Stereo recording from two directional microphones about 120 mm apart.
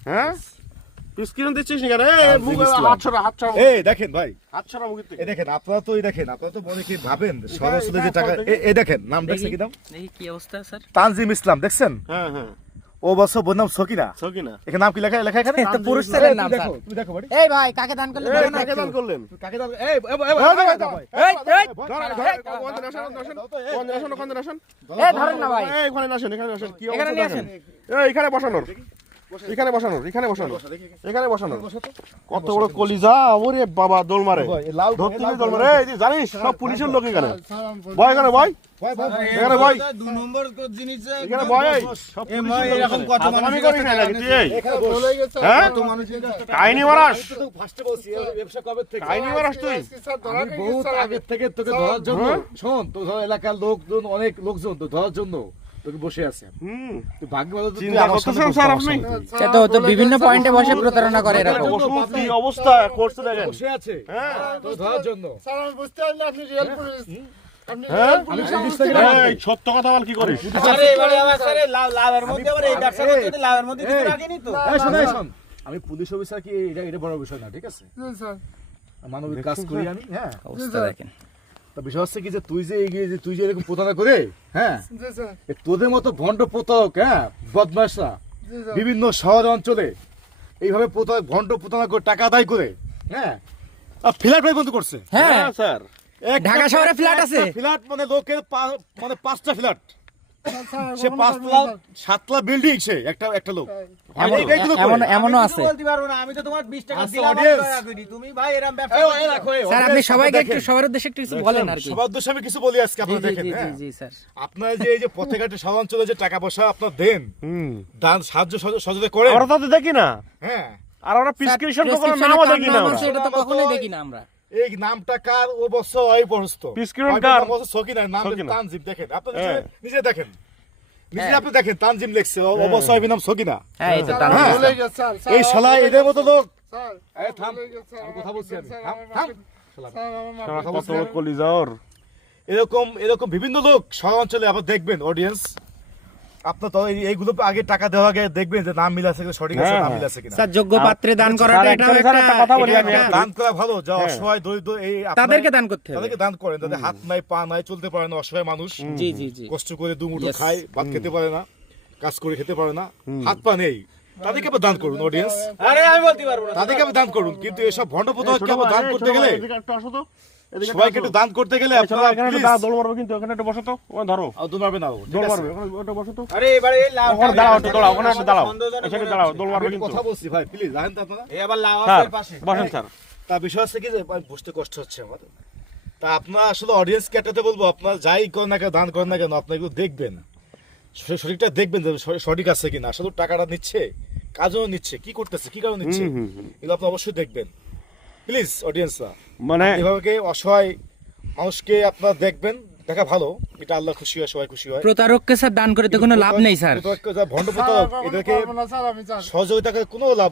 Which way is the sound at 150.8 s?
90° right.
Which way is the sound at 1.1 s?
45° left (ahead or behind).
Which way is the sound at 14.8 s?
Centre (ahead or behind).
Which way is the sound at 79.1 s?
25° right (ahead or behind).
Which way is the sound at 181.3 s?
75° right (ahead or behind).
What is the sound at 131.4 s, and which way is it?
Speech, 90° right.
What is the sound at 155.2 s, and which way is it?
Speech, 65° right (ahead or behind).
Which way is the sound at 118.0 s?
55° right (ahead or behind).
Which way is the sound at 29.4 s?
35° right (ahead or behind).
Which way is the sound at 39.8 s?
75° right (ahead or behind).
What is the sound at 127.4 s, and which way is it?
A man's voice, 60° right (ahead or behind).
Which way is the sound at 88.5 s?
20° right (ahead or behind).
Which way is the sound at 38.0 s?
25° right (ahead or behind).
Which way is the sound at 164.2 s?
60° right (ahead or behind).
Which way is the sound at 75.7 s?
30° right (ahead or behind).